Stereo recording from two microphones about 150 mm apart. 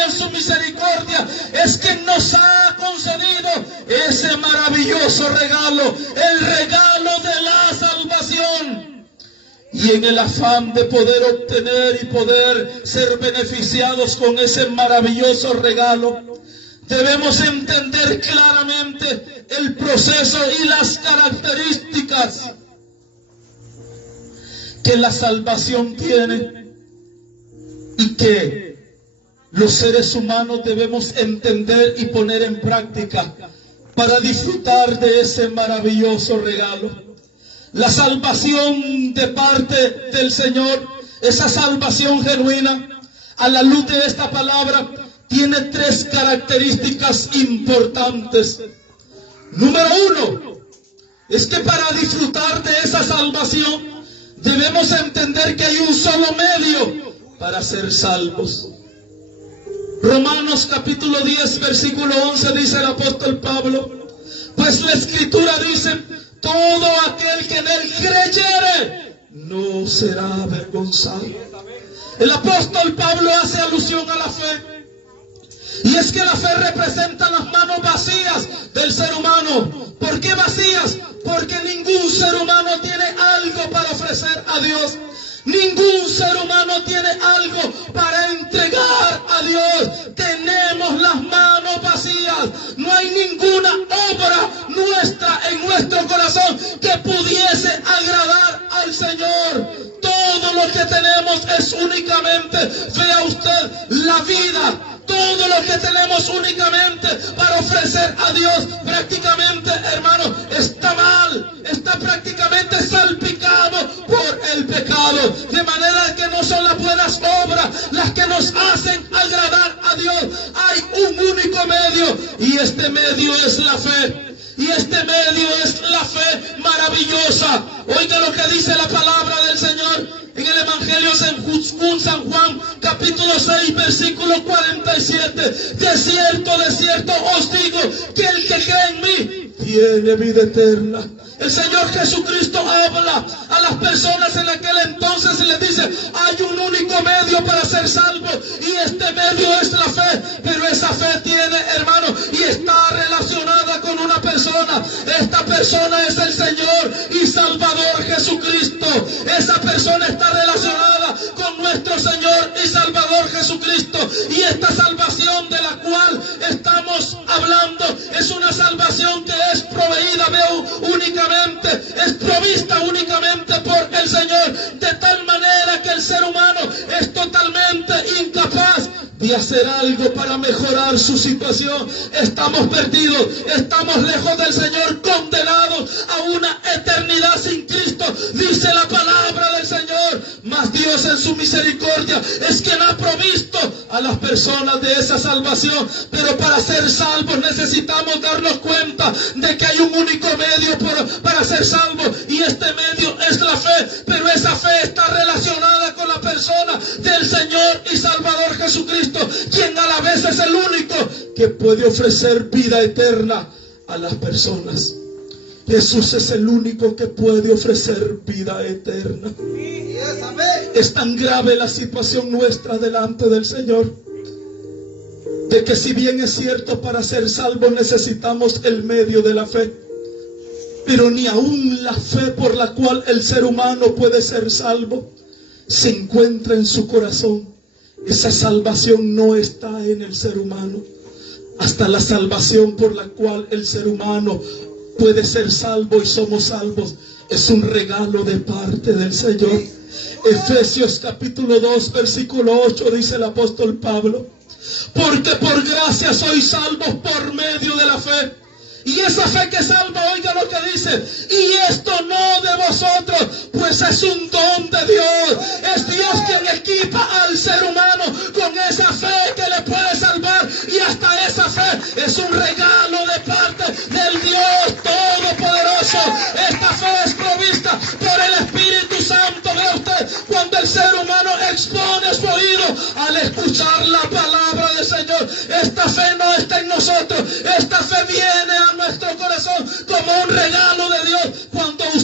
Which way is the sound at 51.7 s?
50° right (ahead or behind).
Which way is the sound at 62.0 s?
50° right (ahead or behind).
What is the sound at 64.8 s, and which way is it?
Speech, 45° right (ahead or behind).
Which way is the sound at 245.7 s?
50° right (ahead or behind).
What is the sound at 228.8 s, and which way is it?
A man's voice, 50° right (ahead or behind).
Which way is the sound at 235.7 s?
50° right (ahead or behind).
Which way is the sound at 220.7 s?
45° right (ahead or behind).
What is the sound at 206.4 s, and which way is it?
A man's voice, 50° right (ahead or behind).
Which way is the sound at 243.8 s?
50° right (ahead or behind).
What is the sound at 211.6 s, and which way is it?
A man's voice, 50° right (ahead or behind).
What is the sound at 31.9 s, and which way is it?
A man's voice, 45° right (ahead or behind).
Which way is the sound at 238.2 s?
50° right (ahead or behind).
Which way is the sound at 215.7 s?
50° right (ahead or behind).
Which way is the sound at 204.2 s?
50° right (ahead or behind).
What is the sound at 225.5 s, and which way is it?
A man's voice, 50° right (ahead or behind).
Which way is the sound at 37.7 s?
50° right (ahead or behind).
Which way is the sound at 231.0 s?
50° right (ahead or behind).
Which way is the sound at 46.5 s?
45° right (ahead or behind).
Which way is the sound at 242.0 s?
50° right (ahead or behind).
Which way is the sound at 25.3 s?
45° right (ahead or behind).